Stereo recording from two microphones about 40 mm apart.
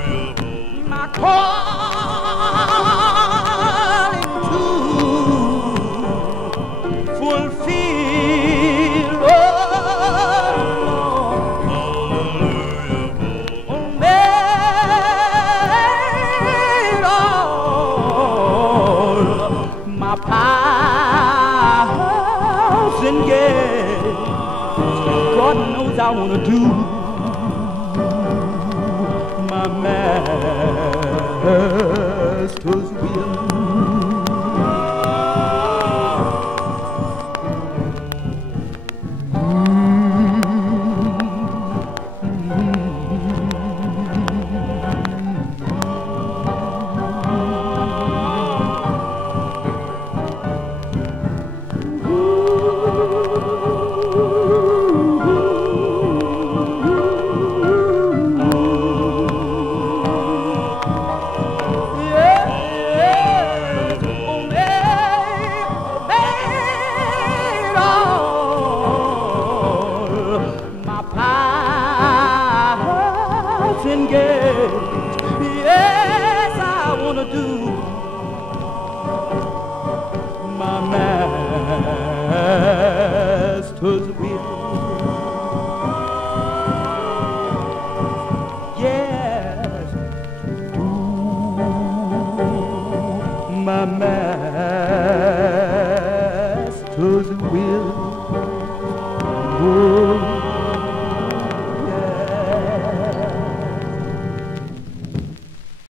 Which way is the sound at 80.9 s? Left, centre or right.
Centre.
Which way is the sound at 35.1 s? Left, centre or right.
Centre.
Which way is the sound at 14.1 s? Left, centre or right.
Centre.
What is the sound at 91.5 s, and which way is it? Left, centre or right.
Music, centre.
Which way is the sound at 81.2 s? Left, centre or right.
Centre.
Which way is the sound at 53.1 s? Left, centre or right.
Centre.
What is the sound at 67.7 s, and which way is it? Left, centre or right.
Music, centre.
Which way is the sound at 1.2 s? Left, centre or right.
Centre.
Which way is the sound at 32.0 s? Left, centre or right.
Centre.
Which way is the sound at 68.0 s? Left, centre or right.
Centre.